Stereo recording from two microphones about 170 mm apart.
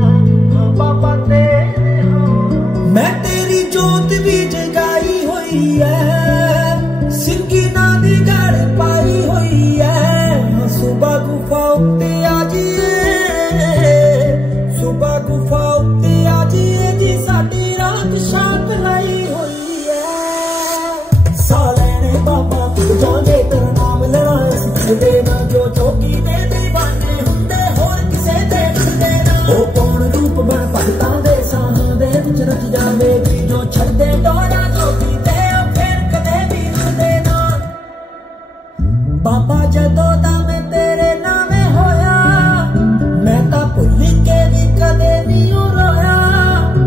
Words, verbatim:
मैं तेरी जोत भी जगाई हुई है, सिंगी ना दी गड़ पाई हुई है। सुबह गुफा उत्ते आजिए, सुबह गुफा उत्ते आजिए जी साडी रात शांत लाई हुई है। सा लेने बाबा जाने तेरा नाम लेना सिख देना, जो जोगी दे दीवाने हुंदे होर किसे दे डरदे ना। ओ कौन रूप बन भगतां दे साहां दे विच रच जावे, जो छड्डे डोरा जोगी ते फिर कदे भी रुंदे ना। बाबा जदों दा मैं तेरे नामे होया, मैं तां भुल के भी कदे नहीं रोया।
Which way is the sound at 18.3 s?
30° right (ahead or behind).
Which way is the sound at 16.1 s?
15° right (ahead or behind).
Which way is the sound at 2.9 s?
Centre (ahead or behind).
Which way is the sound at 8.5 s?
15° right (ahead or behind).